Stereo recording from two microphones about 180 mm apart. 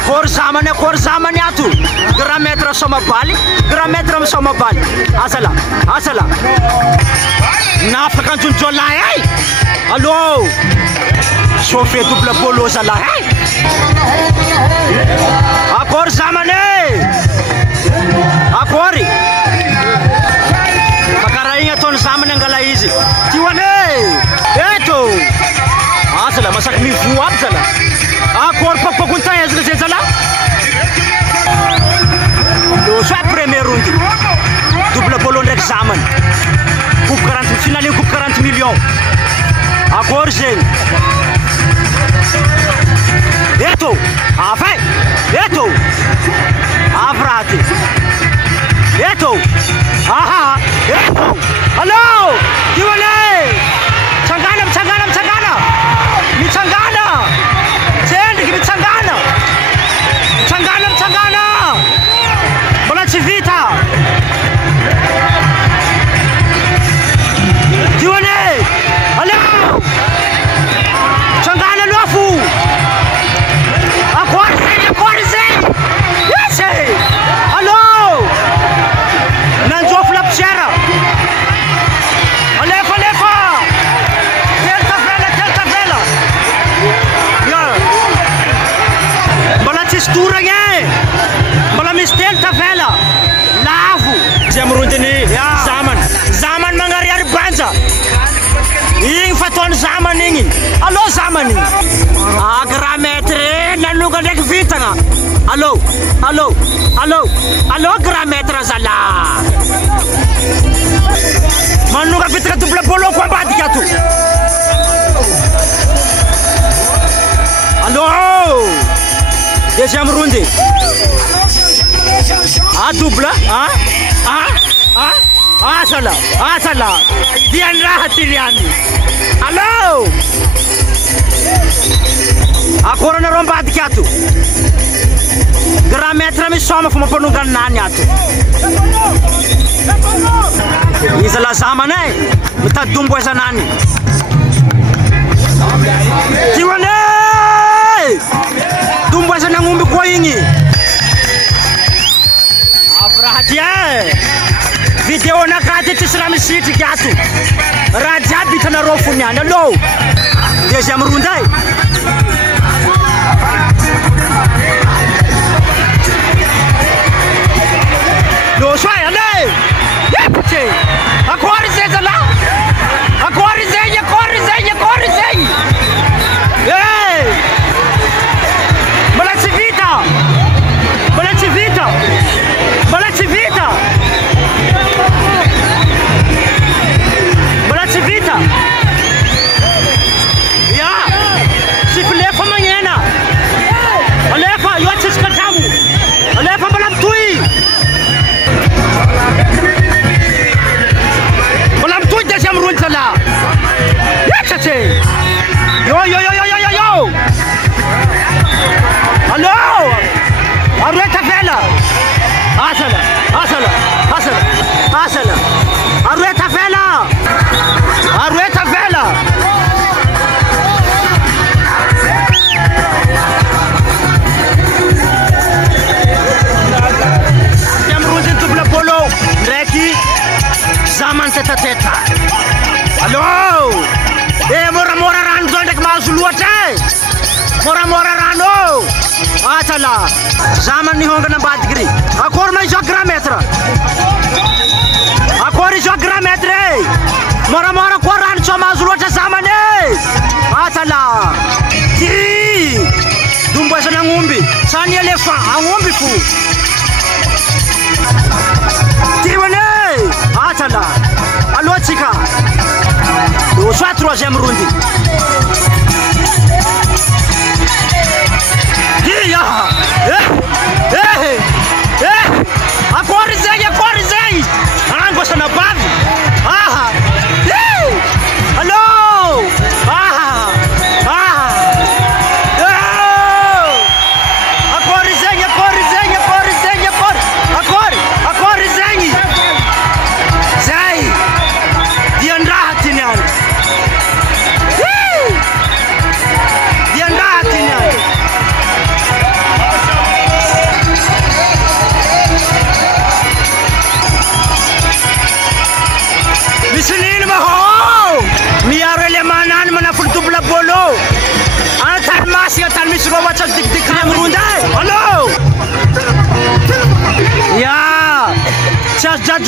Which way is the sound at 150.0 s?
Centre (ahead or behind).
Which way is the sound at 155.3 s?
Centre (ahead or behind).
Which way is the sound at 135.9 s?
Centre (ahead or behind).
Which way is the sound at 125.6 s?
5° left (ahead or behind).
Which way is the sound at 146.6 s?
Centre (ahead or behind).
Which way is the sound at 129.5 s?
5° right (ahead or behind).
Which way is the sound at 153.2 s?
Centre (ahead or behind).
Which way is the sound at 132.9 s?
Centre (ahead or behind).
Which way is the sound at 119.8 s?
Centre (ahead or behind).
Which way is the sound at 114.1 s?
65° left (ahead or behind).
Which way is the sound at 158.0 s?
5° left (ahead or behind).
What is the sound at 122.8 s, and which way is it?
Speech, 5° left (ahead or behind).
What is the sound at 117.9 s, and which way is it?
Music, centre (ahead or behind).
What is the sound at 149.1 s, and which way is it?
Music, centre (ahead or behind).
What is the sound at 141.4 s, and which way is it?
A man's voice, centre (ahead or behind).